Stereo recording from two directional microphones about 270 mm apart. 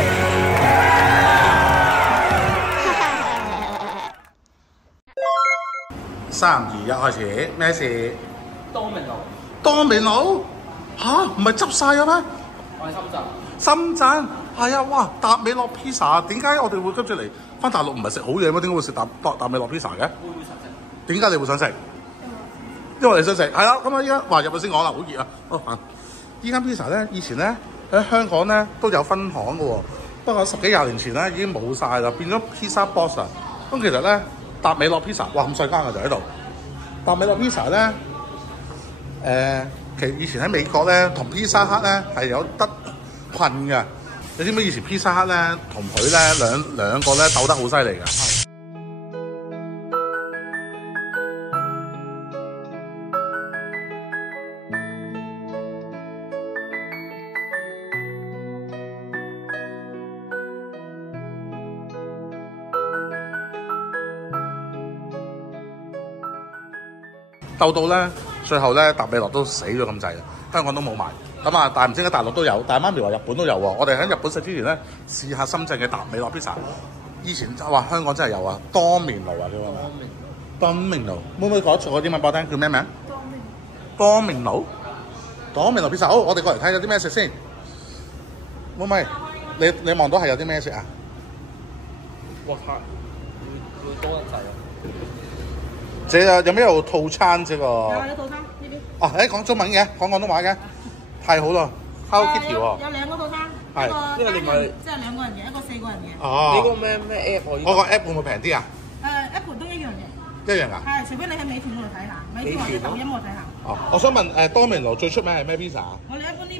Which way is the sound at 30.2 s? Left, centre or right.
Centre.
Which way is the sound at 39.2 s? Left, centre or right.
Centre.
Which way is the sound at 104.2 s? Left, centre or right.
Right.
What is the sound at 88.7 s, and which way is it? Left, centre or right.
A man's voice, centre.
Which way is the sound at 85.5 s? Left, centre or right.
Right.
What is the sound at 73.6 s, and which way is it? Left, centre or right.
A man's voice, centre.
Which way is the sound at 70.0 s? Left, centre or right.
Centre.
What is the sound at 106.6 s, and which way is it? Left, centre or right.
A man's voice, right.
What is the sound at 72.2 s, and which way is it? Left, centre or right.
A man's voice, centre.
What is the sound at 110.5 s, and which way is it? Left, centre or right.
A man's voice, centre.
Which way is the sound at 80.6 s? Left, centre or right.
Right.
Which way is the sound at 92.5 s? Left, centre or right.
Right.